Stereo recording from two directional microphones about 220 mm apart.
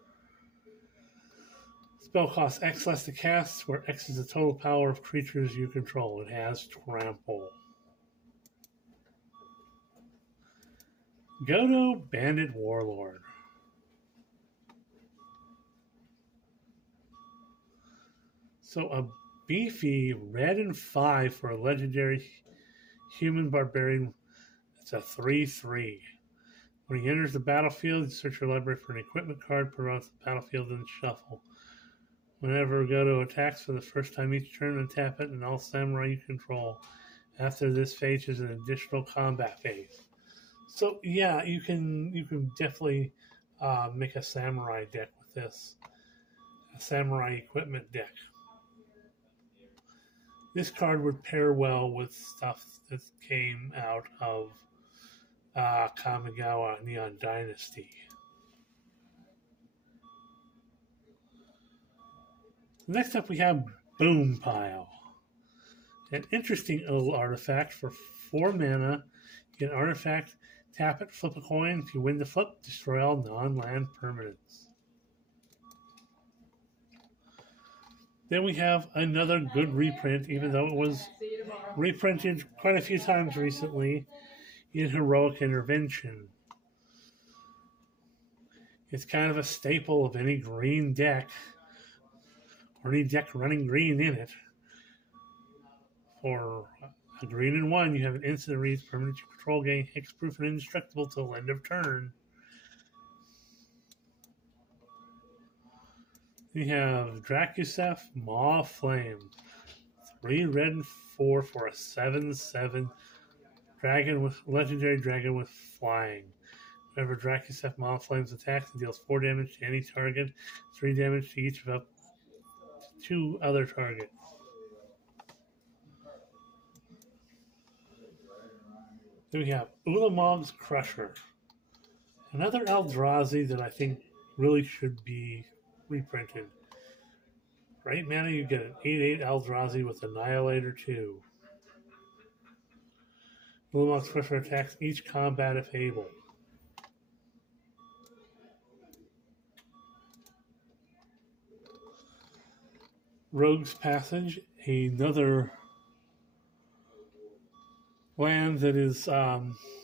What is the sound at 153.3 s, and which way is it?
Speech, 35° right (ahead or behind).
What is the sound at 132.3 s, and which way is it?
Speech, 35° right (ahead or behind).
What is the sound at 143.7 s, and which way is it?
Speech, 40° right (ahead or behind).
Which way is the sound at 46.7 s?
40° right (ahead or behind).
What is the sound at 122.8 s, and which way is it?
Speech, 45° right (ahead or behind).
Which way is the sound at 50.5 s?
40° right (ahead or behind).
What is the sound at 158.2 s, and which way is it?
Speech, 30° right (ahead or behind).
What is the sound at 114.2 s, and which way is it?
Speech, 45° right (ahead or behind).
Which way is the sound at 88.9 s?
40° right (ahead or behind).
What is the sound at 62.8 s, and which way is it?
Speech, 40° right (ahead or behind).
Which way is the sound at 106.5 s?
40° right (ahead or behind).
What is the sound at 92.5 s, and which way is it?
Speech, 45° right (ahead or behind).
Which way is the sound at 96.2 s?
45° right (ahead or behind).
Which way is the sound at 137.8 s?
40° right (ahead or behind).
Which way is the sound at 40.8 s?
40° right (ahead or behind).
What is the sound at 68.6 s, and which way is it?
Speech, 40° right (ahead or behind).